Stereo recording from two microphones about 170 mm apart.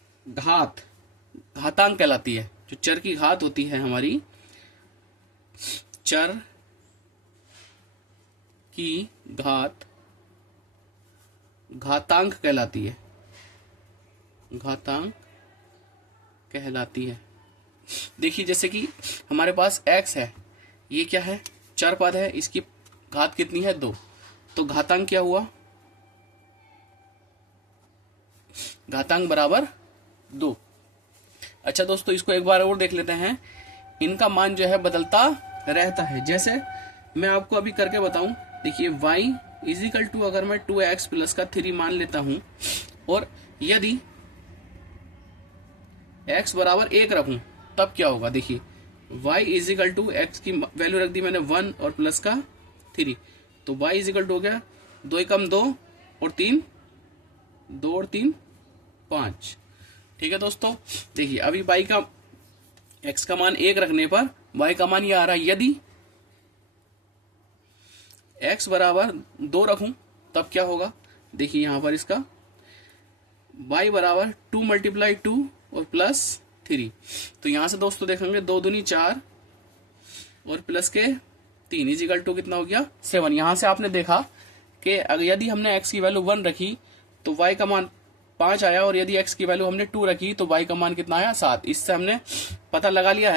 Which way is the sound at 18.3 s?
50° right (ahead or behind).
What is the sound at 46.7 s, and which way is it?
Speech, 70° right (ahead or behind).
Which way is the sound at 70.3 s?
60° right (ahead or behind).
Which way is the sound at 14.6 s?
60° right (ahead or behind).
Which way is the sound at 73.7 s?
70° right (ahead or behind).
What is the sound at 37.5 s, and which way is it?
Speech, 65° right (ahead or behind).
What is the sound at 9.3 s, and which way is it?
Speech, 50° right (ahead or behind).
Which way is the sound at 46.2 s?
70° right (ahead or behind).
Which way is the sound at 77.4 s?
55° right (ahead or behind).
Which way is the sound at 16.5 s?
55° right (ahead or behind).